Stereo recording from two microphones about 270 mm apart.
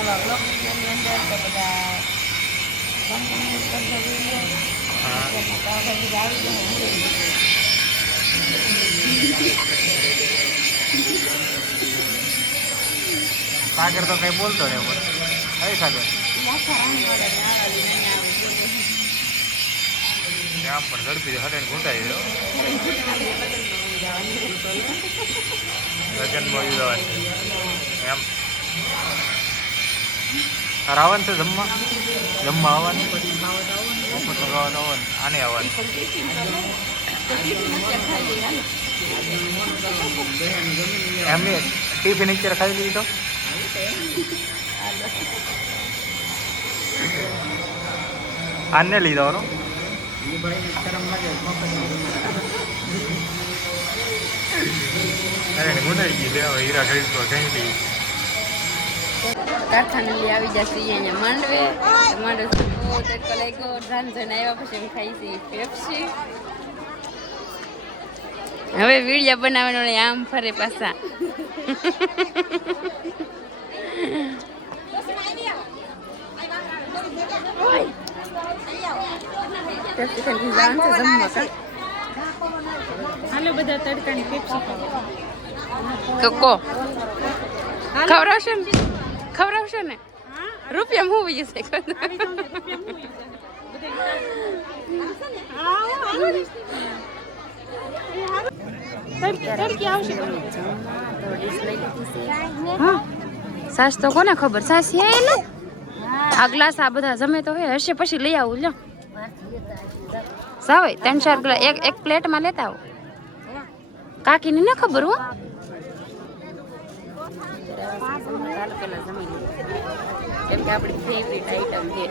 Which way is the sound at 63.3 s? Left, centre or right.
Centre.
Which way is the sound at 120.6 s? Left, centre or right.
Centre.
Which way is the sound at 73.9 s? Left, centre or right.
Centre.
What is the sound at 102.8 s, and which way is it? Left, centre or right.
Speech, centre.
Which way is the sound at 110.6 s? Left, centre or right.
Centre.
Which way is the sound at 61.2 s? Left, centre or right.
Centre.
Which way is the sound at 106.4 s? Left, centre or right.
Centre.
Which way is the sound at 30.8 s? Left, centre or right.
Centre.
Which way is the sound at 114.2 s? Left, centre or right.
Centre.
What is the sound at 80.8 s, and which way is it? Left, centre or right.
Speech, left.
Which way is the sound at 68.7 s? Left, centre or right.
Centre.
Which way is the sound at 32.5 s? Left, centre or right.
Centre.